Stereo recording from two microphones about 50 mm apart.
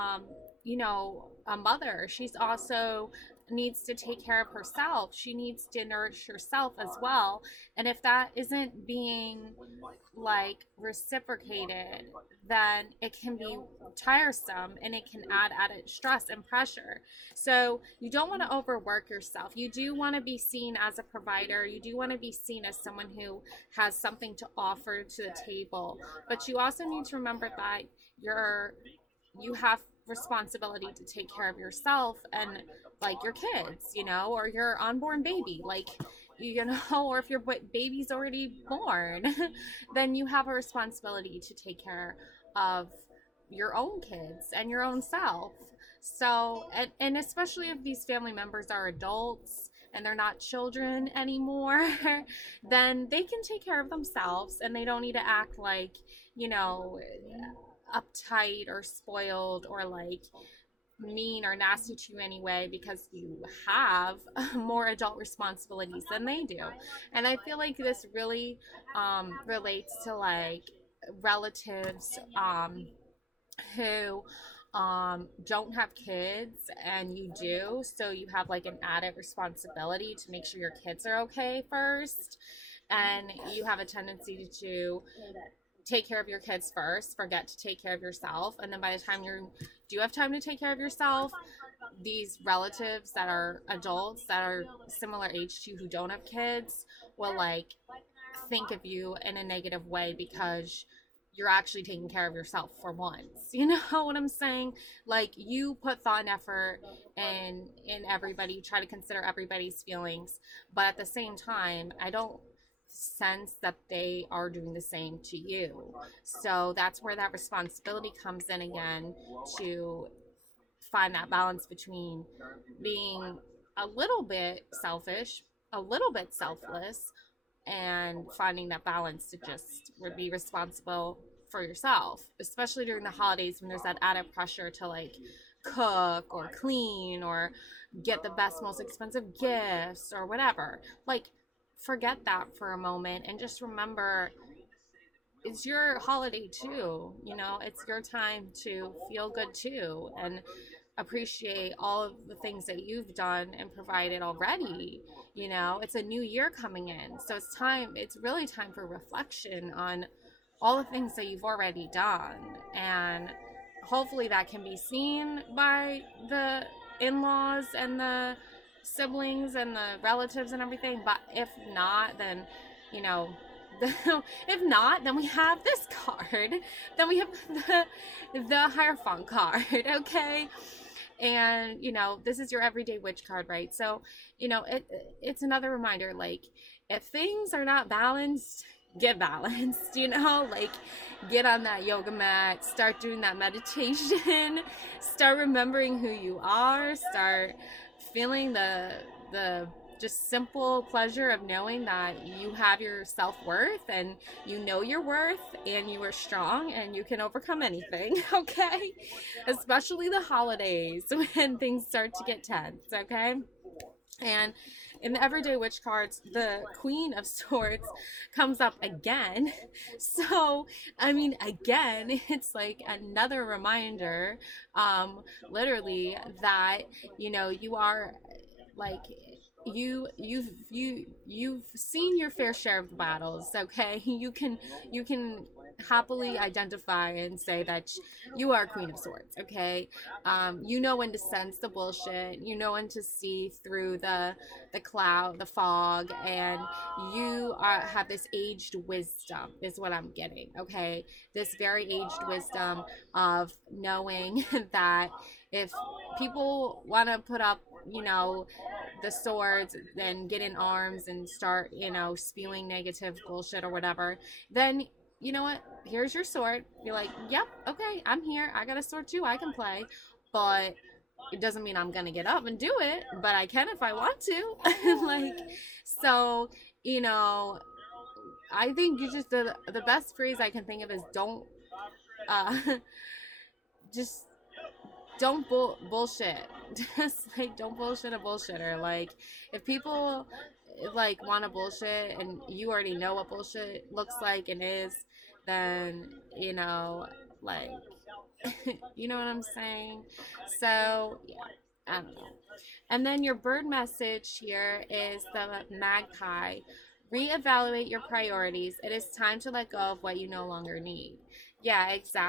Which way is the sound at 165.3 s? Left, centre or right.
Left.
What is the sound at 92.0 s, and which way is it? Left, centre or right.
A woman's voice, left.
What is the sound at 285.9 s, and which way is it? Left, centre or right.
A woman's voice, left.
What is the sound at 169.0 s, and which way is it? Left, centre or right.
A woman's voice, left.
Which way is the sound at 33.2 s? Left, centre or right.
Left.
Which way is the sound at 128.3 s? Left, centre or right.
Left.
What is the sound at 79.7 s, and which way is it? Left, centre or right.
Speech, left.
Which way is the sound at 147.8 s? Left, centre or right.
Left.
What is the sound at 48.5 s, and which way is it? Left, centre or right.
Speech, left.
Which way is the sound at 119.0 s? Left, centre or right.
Left.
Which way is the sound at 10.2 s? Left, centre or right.
Left.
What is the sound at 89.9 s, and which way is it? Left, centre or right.
A woman's voice, left.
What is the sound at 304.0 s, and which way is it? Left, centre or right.
A woman's voice, left.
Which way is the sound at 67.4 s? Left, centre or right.
Left.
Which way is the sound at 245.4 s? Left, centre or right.
Left.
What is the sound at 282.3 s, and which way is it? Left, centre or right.
A woman's voice, left.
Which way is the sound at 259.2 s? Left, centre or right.
Left.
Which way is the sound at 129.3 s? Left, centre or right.
Left.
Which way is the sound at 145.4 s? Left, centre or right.
Left.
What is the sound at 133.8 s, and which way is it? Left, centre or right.
Speech, left.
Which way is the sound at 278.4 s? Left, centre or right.
Left.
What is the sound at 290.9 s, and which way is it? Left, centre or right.
A woman's voice, left.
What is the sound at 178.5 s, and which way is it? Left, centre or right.
Speech, left.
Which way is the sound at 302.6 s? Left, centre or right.
Left.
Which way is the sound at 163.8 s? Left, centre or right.
Left.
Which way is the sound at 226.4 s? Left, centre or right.
Left.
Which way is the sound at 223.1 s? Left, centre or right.
Left.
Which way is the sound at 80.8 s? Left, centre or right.
Left.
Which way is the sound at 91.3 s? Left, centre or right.
Centre.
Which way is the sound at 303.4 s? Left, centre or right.
Left.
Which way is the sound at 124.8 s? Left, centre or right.
Left.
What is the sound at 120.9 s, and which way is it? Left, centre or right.
A woman's voice, left.